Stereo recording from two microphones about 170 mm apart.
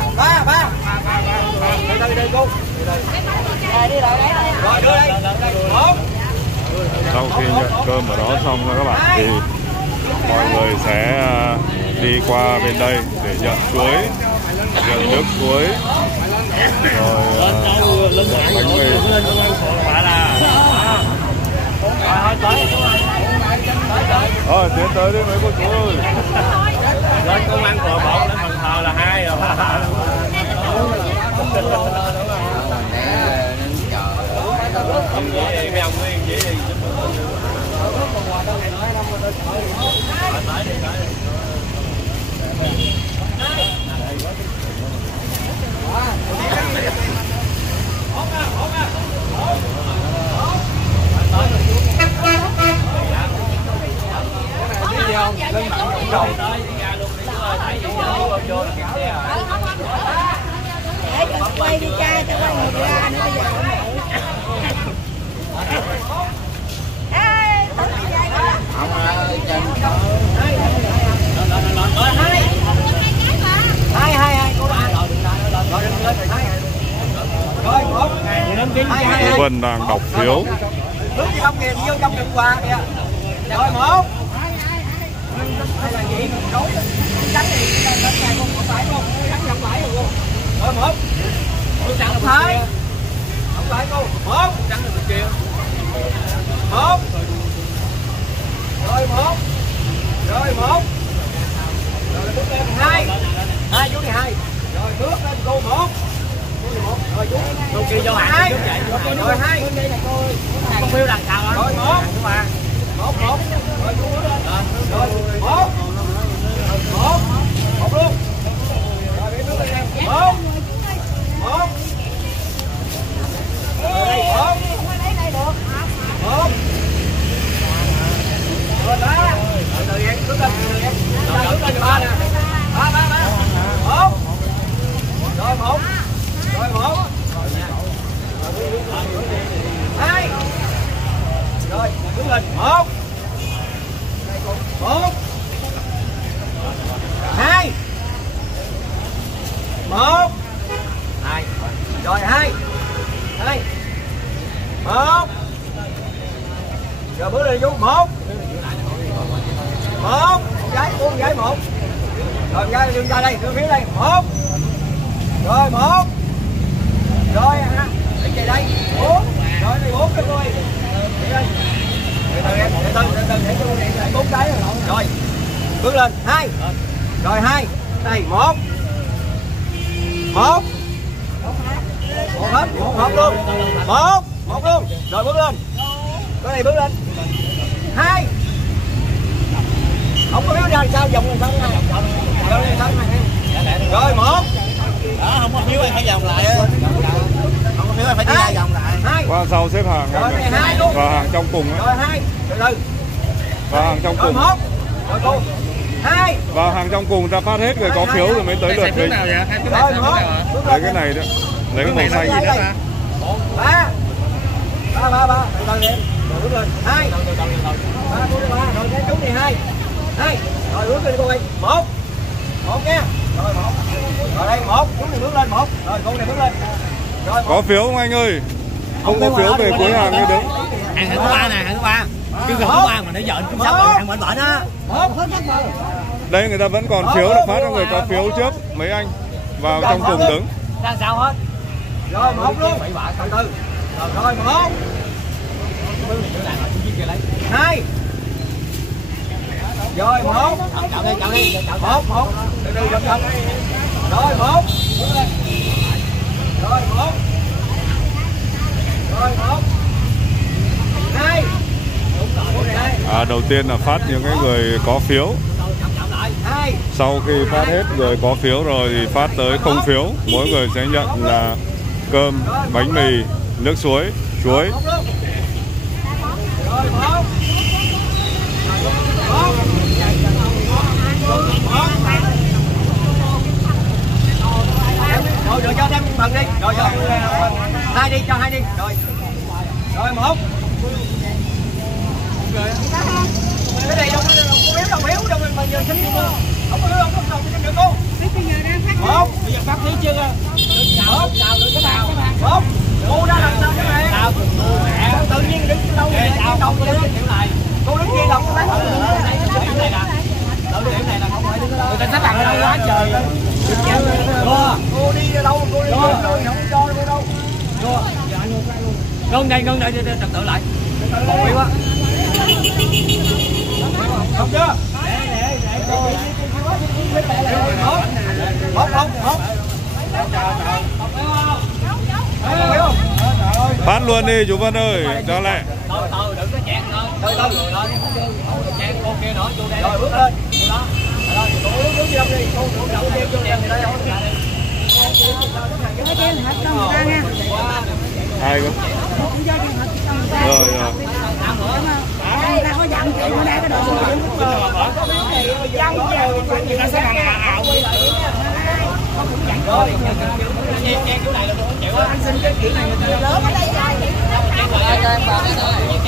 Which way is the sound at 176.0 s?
Centre (ahead or behind).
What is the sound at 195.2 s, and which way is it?
Speech, 40° right (ahead or behind).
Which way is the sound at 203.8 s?
15° right (ahead or behind).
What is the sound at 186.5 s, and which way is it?
Speech, 5° right (ahead or behind).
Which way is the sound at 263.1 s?
Centre (ahead or behind).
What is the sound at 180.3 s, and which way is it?
Speech, centre (ahead or behind).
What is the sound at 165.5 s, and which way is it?
Speech, 15° left (ahead or behind).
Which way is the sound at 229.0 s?
15° right (ahead or behind).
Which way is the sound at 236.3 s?
10° right (ahead or behind).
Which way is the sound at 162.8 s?
10° left (ahead or behind).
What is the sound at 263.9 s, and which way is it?
Speech, 10° left (ahead or behind).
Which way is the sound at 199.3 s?
15° right (ahead or behind).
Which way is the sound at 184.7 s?
5° left (ahead or behind).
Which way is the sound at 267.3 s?
20° left (ahead or behind).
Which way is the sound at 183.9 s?
Centre (ahead or behind).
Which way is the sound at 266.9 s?
Centre (ahead or behind).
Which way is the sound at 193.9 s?
5° left (ahead or behind).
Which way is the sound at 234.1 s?
15° right (ahead or behind).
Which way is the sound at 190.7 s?
5° left (ahead or behind).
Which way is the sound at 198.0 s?
25° right (ahead or behind).